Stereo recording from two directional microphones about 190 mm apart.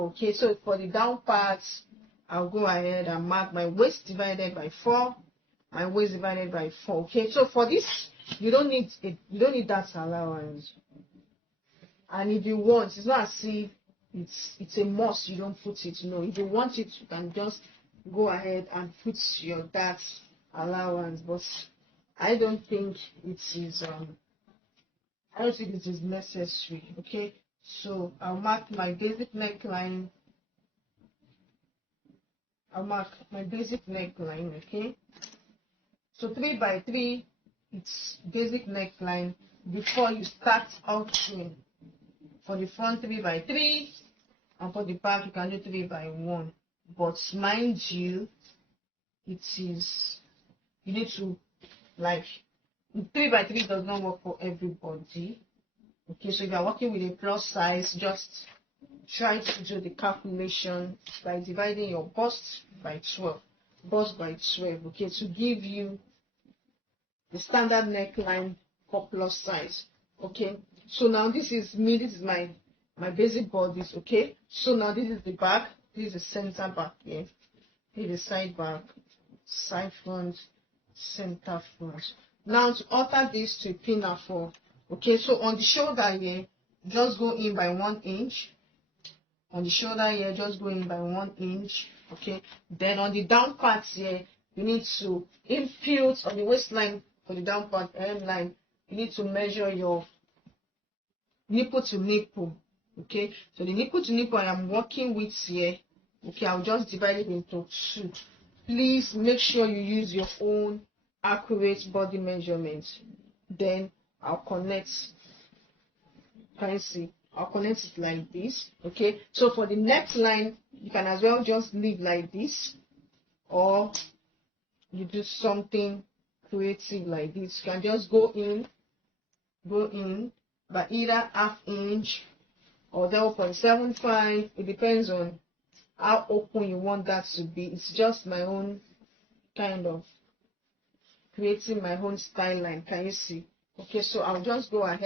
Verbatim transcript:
Okay, so for the down parts, I'll go ahead and mark my waist divided by four, my waist divided by four. Okay, so for this, you don't need it, you don't need that allowance. And if you want, it's not as if it's it's a must, you don't put it. No, if you want it, you can just go ahead and put your that allowance. But I don't think it is um I don't think it is necessary. Okay, so I'll mark my basic neckline. I'll mark my basic neckline. Okay, so three by three, it's basic neckline before you start altering. For the front three by three, and for the back you can do three by one. But mind you, it is you need to like three by three does not work for everybody. Okay, so if you are working with a plus size, just try to do the calculation by dividing your bust by twelve, bust by twelve. Okay, to give you the standard neckline for plus size. Okay. So now this is me, this is my my basic bodies. Okay, so now this is the back, this is the center back here, this is the side back, side front, center front. Now to alter this to a pinafore. Okay, so on the shoulder here, just go in by one inch. On the shoulder here, just go in by one inch. Okay, then on the down parts here, you need to impute on the waistline for the down part hemline. You need to measure your nipple to nipple. Okay, so the nipple to nipple I am working with here, okay, I'll just divide it into two. Please make sure you use your own accurate body measurement. Then I'll connect. Can you see? I'll connect it like this. Okay, so for the neckline, you can as well just leave like this, or you do something creative like this. You can just go in, go in by either half inch or zero point seven five. It depends on how open you want that to be. It's just my own kind of creating my own style line. Can you see? Okay, so I'll just go ahead.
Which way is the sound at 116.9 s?
40° left (ahead or behind).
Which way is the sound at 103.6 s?
30° left (ahead or behind).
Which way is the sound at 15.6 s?
30° left (ahead or behind).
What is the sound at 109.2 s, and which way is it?
Speech, 30° left (ahead or behind).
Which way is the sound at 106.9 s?
25° left (ahead or behind).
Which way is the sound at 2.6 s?
25° left (ahead or behind).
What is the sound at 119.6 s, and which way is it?
Speech, 35° left (ahead or behind).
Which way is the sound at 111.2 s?
35° left (ahead or behind).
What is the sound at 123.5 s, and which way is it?
Speech, 35° left (ahead or behind).